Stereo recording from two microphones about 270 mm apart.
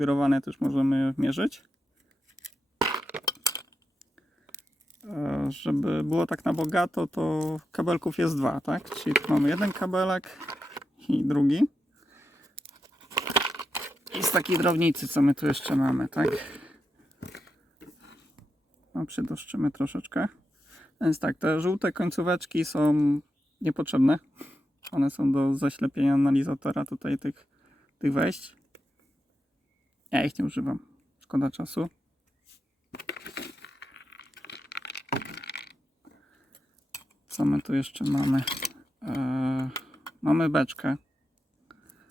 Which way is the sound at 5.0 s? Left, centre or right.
Centre.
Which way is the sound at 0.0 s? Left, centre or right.
Centre.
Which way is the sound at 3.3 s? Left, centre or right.
Centre.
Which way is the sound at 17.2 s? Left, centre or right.
Left.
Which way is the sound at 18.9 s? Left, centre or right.
Centre.